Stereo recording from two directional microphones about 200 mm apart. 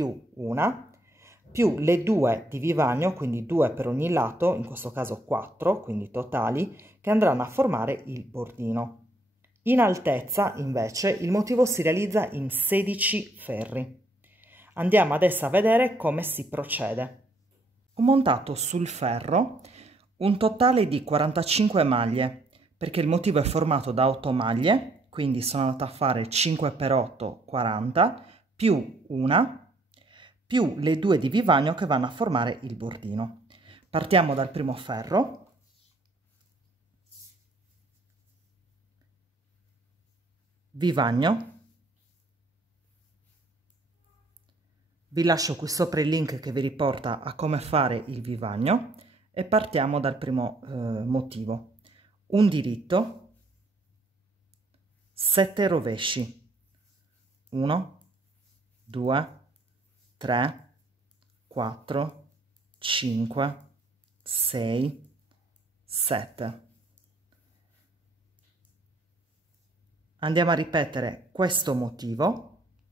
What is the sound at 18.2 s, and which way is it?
Speech, 25° right (ahead or behind).